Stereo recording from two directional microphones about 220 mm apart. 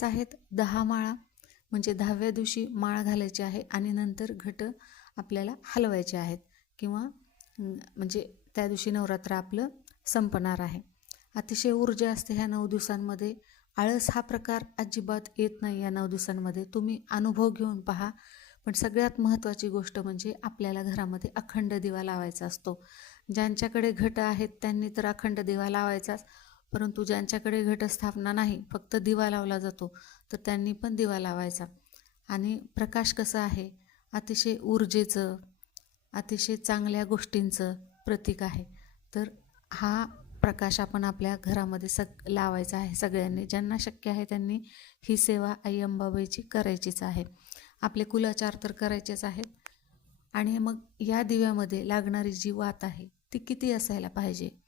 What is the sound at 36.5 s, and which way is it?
A woman's voice, 45° left (ahead or behind).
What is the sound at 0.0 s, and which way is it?
A woman's voice, 45° left (ahead or behind).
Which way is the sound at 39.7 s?
50° left (ahead or behind).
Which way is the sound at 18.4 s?
45° left (ahead or behind).